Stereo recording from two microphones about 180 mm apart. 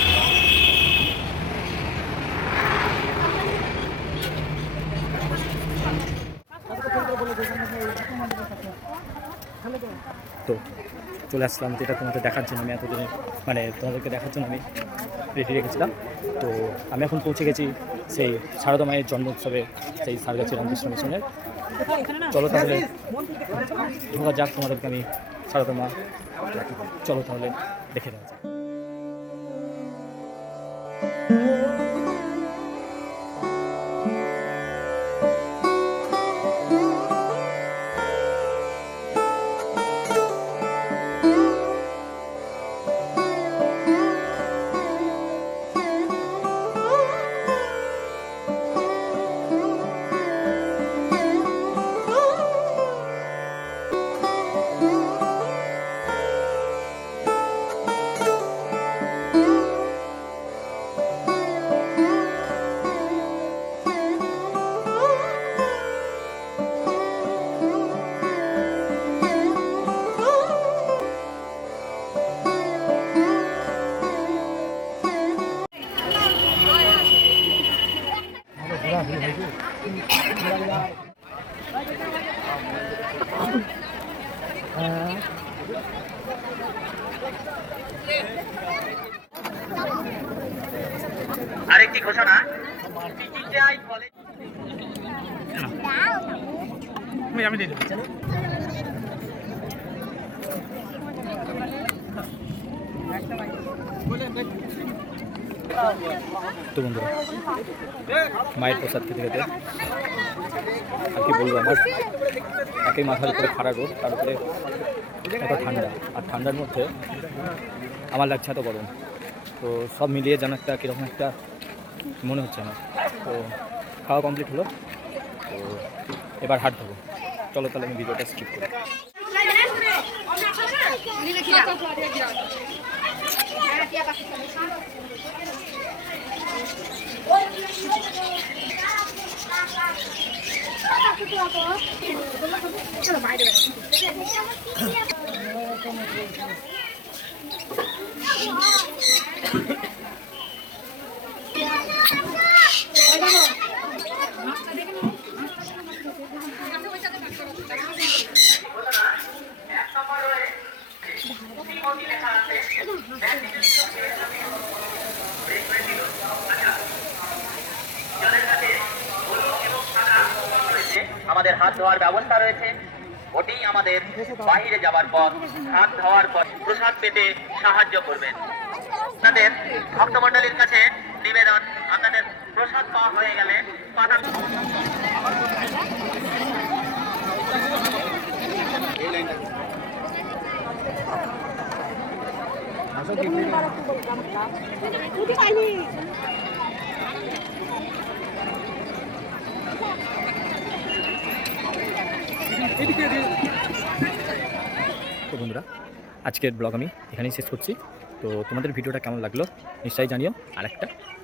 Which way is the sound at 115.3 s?
5° right (ahead or behind).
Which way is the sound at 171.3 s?
45° right (ahead or behind).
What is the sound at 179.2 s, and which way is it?
Speech, 60° right (ahead or behind).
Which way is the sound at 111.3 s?
15° right (ahead or behind).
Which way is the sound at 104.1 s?
20° right (ahead or behind).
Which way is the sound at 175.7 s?
65° right (ahead or behind).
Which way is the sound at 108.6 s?
10° right (ahead or behind).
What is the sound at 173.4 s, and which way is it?
A man's voice, 75° right (ahead or behind).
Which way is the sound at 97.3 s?
5° right (ahead or behind).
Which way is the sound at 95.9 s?
10° left (ahead or behind).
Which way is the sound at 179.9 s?
75° right (ahead or behind).